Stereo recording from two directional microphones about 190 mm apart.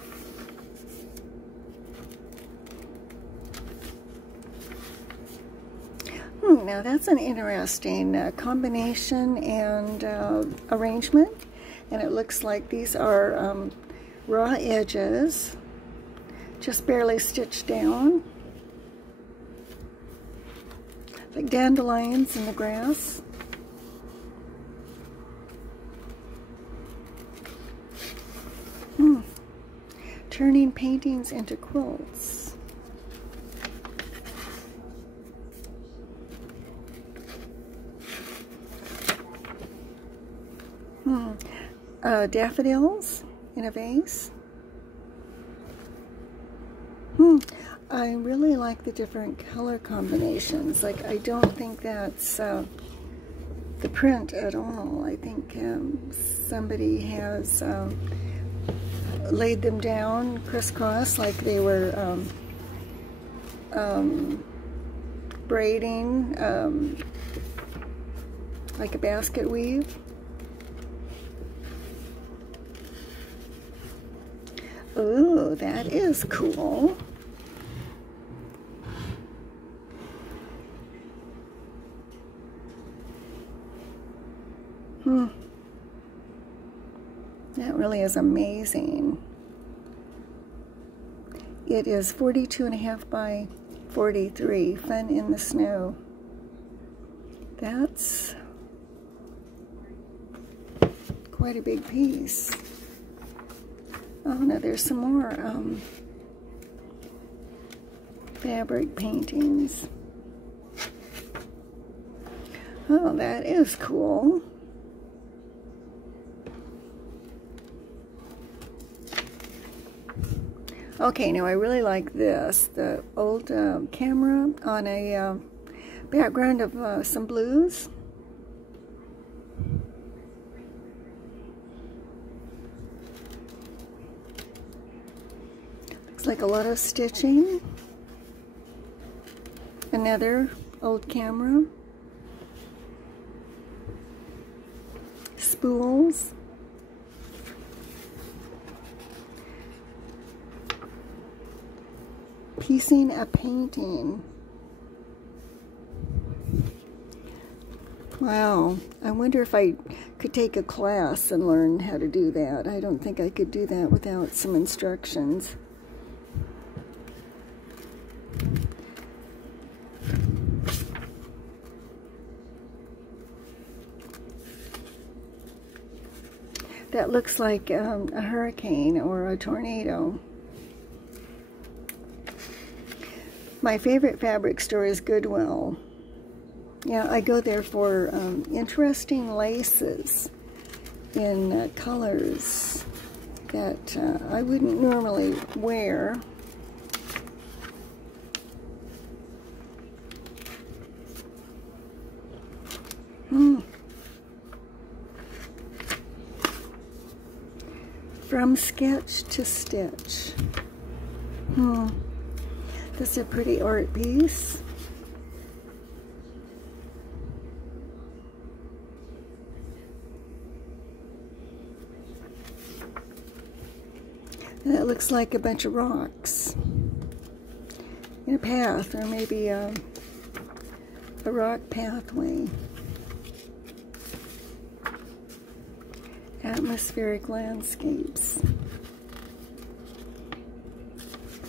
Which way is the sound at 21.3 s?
5° left (ahead or behind).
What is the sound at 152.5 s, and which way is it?
A woman's voice, 25° left (ahead or behind).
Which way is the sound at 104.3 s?
5° left (ahead or behind).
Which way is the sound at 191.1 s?
25° left (ahead or behind).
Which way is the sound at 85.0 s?
5° left (ahead or behind).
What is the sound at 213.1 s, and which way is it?
Speech, 15° left (ahead or behind).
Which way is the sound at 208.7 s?
15° left (ahead or behind).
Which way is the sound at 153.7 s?
15° left (ahead or behind).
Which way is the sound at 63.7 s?
10° right (ahead or behind).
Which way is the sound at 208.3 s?
10° left (ahead or behind).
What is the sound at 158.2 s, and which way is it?
Speech, 40° left (ahead or behind).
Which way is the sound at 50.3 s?
10° left (ahead or behind).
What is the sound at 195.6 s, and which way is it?
Speech, 10° left (ahead or behind).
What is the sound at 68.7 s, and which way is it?
Speech, 10° right (ahead or behind).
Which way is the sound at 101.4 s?
30° left (ahead or behind).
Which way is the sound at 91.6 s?
15° right (ahead or behind).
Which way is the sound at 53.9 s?
5° right (ahead or behind).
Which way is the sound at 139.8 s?
25° right (ahead or behind).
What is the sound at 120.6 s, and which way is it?
Speech, centre (ahead or behind).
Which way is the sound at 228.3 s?
15° left (ahead or behind).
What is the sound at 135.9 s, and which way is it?
Speech, 20° left (ahead or behind).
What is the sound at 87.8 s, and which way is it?
Speech, 15° right (ahead or behind).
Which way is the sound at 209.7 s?
20° left (ahead or behind).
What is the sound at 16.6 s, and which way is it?
Speech, 5° right (ahead or behind).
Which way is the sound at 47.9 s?
20° left (ahead or behind).